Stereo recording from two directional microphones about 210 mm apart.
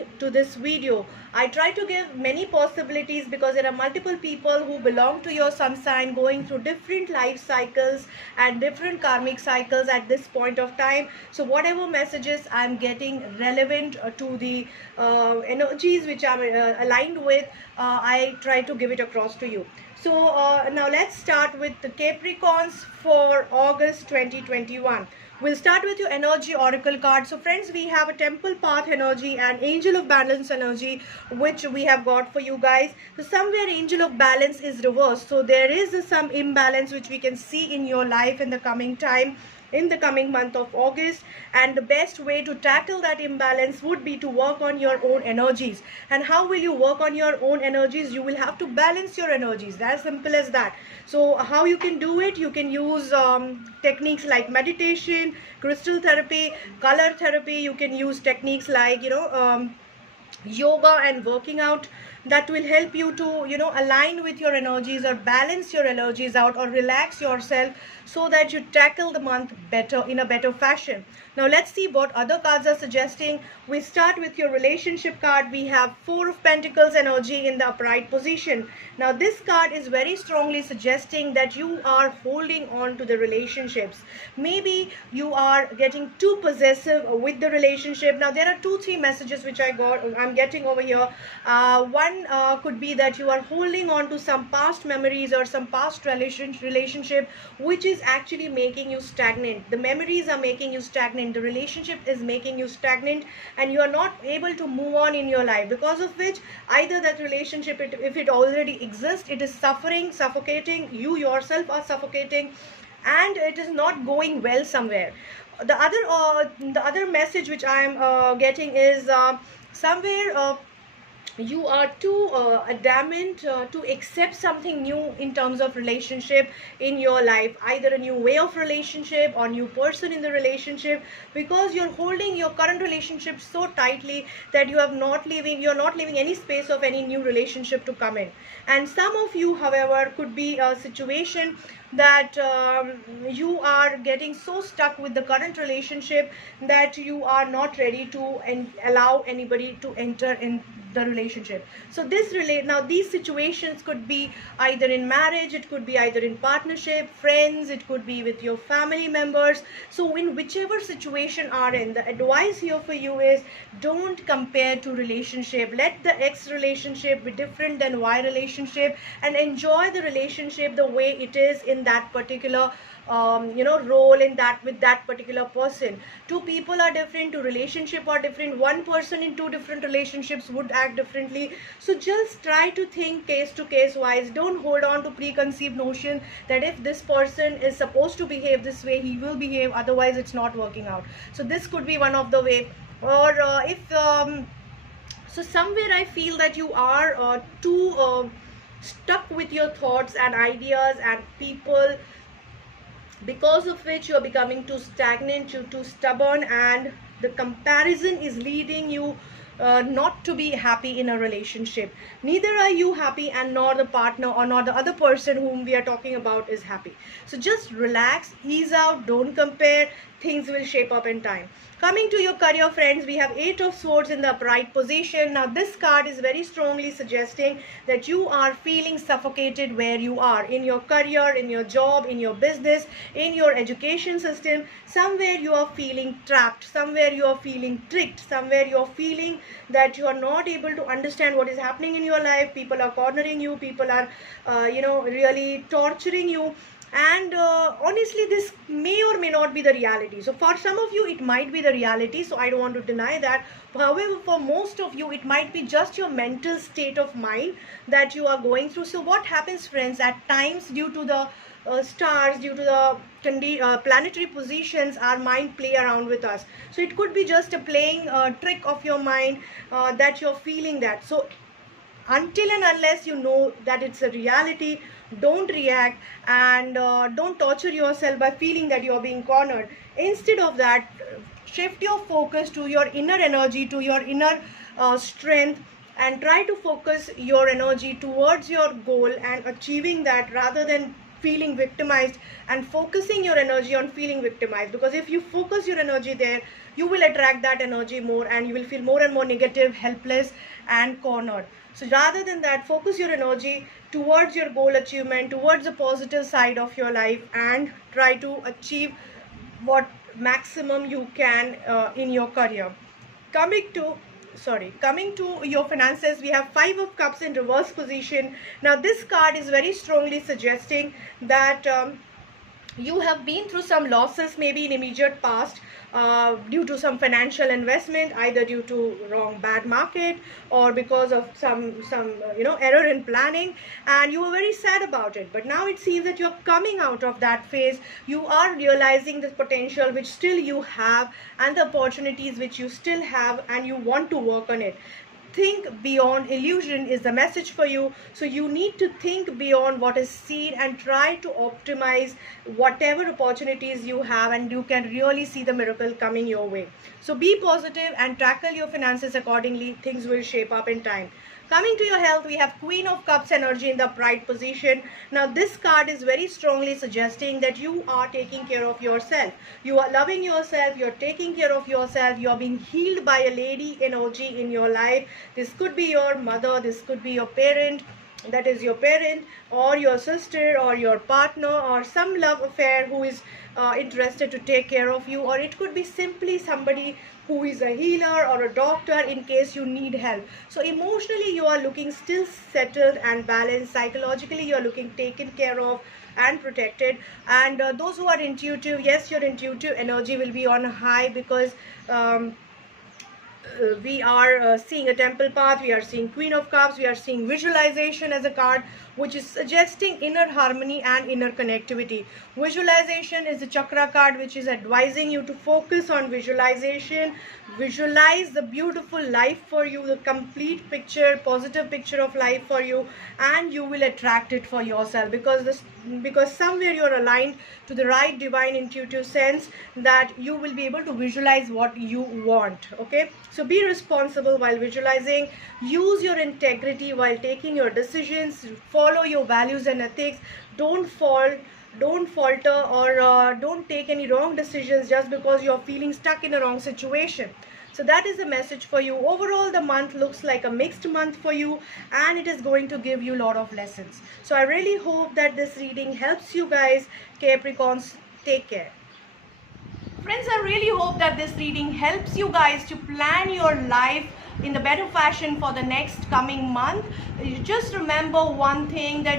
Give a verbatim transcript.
to this video. I try to give many possibilities because there are multiple people who belong to your sun sign going through different life cycles and different karmic cycles at this point of time. So whatever messages I'm getting relevant uh, to the uh, energies which I'm uh, aligned with, uh, I try to give it across to you. So uh, now let's start with the Capricorns for August twenty twenty-one. We'll start with your energy oracle card. So friends, we have a temple path energy and angel of balance energy which we have got for you guys. So somewhere angel of balance is reversed. So there is some imbalance which we can see in your life in the coming time, in the coming month of August, and the best way to tackle that imbalance would be to work on your own energies. And how will you work on your own energies? You will have to balance your energies, as simple as that. So how you can do it? You can use um, techniques like meditation, crystal therapy, color therapy. You can use techniques like, you know, um, yoga and working out. That will help you to, you know, align with your energies or balance your energies out or relax yourself so that you tackle the month better, in a better fashion. Now let's see what other cards are suggesting. We start with your relationship card. We have Four of Pentacles energy in the upright position. Now this card is very strongly suggesting that you are holding on to the relationships. Maybe you are getting too possessive with the relationship. Now there are two, three messages which I got, I'm getting over here. Uh, one Uh, could be that you are holding on to some past memories or some past relation relationship which is actually making you stagnant. The memories are making you stagnant, the relationship is making you stagnant, and you are not able to move on in your life, because of which either that relationship, it, if it already exists, it is suffering, suffocating, you yourself are suffocating, and it is not going well somewhere. The other uh, the other message which I am uh, getting is uh, somewhere uh, you are too uh, adamant uh, to accept something new in terms of relationship in your life, either a new way of relationship or new person in the relationship, because you're holding your current relationship so tightly that you have not leaving you're not leaving any space of any new relationship to come in. And some of you, however, could be a situation that um, you are getting so stuck with the current relationship that you are not ready to and allow anybody to enter in the relationship. So this relate now these situations could be either in marriage, it could be either in partnership, friends, it could be with your family members. So in whichever situation are in, the advice here for you is don't compare to relationship. Let the ex relationship be different than Y relationship and enjoy the relationship the way it is in that particular Um, you know role in that with that particular person. Two people are different, two relationship are different, one person in two different relationships would act differently. So just try to think case to case wise. Don't hold on to preconceived notion that if this person is supposed to behave this way, he will behave, otherwise it's not working out. So this could be one of the way. Or uh, if um, so somewhere I feel that you are uh, too uh, stuck with your thoughts and ideas and people, because of which you are becoming too stagnant, you're too stubborn, and the comparison is leading you uh, not to be happy in a relationship. Neither are you happy, and nor the partner or nor the other person whom we are talking about is happy. So just relax, ease out, don't compare. Things will shape up in time. Coming to your career, friends, we have Eight of Swords in the upright position. Now this card is very strongly suggesting that you are feeling suffocated where you are in your career, in your job, in your business, in your education system. Somewhere you are feeling trapped, somewhere you are feeling tricked, somewhere you are feeling that you are not able to understand what is happening in your life. People are cornering you, people are uh, you know, really torturing you. And uh, honestly, this may or may not be the reality. So for some of you, it might be the reality. So I don't want to deny that. However, for most of you, it might be just your mental state of mind that you are going through. So what happens, friends, at times due to the uh, stars, due to the uh, planetary positions, our mind play around with us. So it could be just a playing uh, trick of your mind uh, that you're feeling that. So until and unless you know that it's a reality, don't react and uh, don't torture yourself by feeling that you're being cornered. Instead of that, shift your focus to your inner energy, to your inner uh, strength, and try to focus your energy towards your goal and achieving that, rather than feeling victimized and focusing your energy on feeling victimized. Because if you focus your energy there, you will attract that energy more and you will feel more and more negative, helpless and cornered. So rather than that, focus your energy towards your goal achievement, towards the positive side of your life, and try to achieve what maximum you can uh, in your career. Coming to sorry coming to your finances, we have Five of Cups in reverse position. Now this card is very strongly suggesting that um, you have been through some losses, maybe in immediate past, uh, due to some financial investment, either due to wrong bad market or because of some some you know error in planning, and you were very sad about it. But now it seems that you're coming out of that phase. You are realizing the potential which still you have and the opportunities which you still have, and you want to work on it. Think beyond illusion is the message for you. So you need to think beyond what is seen and try to optimize whatever opportunities you have, and you can really see the miracle coming your way. So be positive and tackle your finances accordingly. Things will shape up in time. Coming to your health, we have Queen of Cups energy in the upright position. Now this card is very strongly suggesting that you are taking care of yourself. You are loving yourself, you're taking care of yourself, you're being healed by a lady energy in your life. This could be your mother, this could be your parent, that is your parent, or your sister, or your partner, or some love affair who is uh, interested to take care of you, or it could be simply somebody who is a healer or a doctor in case you need help. So emotionally you are looking still settled and balanced. Psychologically you are looking taken care of and protected. And uh, those who are intuitive, yes, your intuitive energy will be on high, because um, Uh, we are uh, seeing a temple path, we are seeing Queen of Cups, we are seeing visualization as a card which is suggesting inner harmony and inner connectivity. Visualization is the chakra card which is advising you to focus on visualization. Visualize the beautiful life for you, the complete picture, positive picture of life for you, and you will attract it for yourself, because this because somewhere you're aligned to the right divine intuitive sense that you will be able to visualize what you want. Okay, so be responsible while visualizing. Use your integrity while taking your decisions. Follow your values and ethics. Don't fall don't falter or uh, don't take any wrong decisions just because you're feeling stuck in a wrong situation. So that is the message for you. Overall, the month looks like a mixed month for you, and it is going to give you a lot of lessons. So I really hope that this reading helps you guys. Capricorns, take care. Friends, I really hope that this reading helps you guys to plan your life in the better fashion for the next coming month. You just remember one thing, that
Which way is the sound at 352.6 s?
55° right (ahead or behind).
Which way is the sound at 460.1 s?
Centre (ahead or behind).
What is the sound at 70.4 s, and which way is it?
A woman's voice, 50° right (ahead or behind).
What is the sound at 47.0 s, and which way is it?
A woman's voice, 55° right (ahead or behind).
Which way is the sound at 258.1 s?
55° right (ahead or behind).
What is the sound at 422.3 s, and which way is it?
A woman's voice, 55° right (ahead or behind).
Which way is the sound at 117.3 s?
55° right (ahead or behind).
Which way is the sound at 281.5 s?
45° right (ahead or behind).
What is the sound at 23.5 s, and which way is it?
A woman's voice, 55° right (ahead or behind).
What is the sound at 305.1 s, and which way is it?
A woman's voice, 60° right (ahead or behind).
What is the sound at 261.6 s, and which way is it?
A woman's voice, 55° right (ahead or behind).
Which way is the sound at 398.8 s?
55° right (ahead or behind).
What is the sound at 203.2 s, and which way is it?
A woman's voice, 55° right (ahead or behind).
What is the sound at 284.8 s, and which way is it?
A woman's voice, 55° right (ahead or behind).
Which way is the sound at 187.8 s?
55° right (ahead or behind).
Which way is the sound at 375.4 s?
55° right (ahead or behind).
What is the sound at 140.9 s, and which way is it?
A woman's voice, 55° right (ahead or behind).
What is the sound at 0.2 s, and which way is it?
A woman's voice, 55° right (ahead or behind).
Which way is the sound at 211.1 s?
50° right (ahead or behind).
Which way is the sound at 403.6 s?
60° right (ahead or behind).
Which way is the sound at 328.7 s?
55° right (ahead or behind).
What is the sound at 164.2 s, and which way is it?
A woman's voice, 50° right (ahead or behind).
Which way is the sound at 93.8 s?
55° right (ahead or behind).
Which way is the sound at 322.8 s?
50° right (ahead or behind).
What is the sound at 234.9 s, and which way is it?
A woman's voice, 55° right (ahead or behind).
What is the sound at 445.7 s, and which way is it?
A woman's voice, 60° right (ahead or behind).